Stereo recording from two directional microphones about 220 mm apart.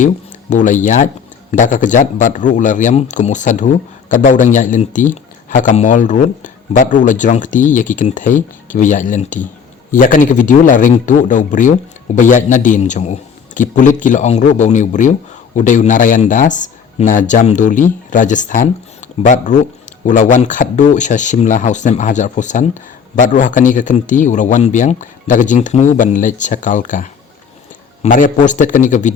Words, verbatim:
bulayat daka kejat batru ulariam kumusadhu kadbau dang yai lenti haka mall road batru la jrangti yaki kenthei kibaya lenti yakani ke video la ring tu dau brio ubayat na din jongu ki pulit kilo ongro bau ni brio udai Narayan Das na Jamdoli Rajasthan batru ulawan khaddo sha Shimla house name hajar posan batru hakani ke kenti ulawan biang daga jingtmu ban lech kalka Maria posted kani ke video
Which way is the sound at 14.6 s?
35° left (ahead or behind).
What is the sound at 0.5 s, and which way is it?
A man's voice, 35° left (ahead or behind).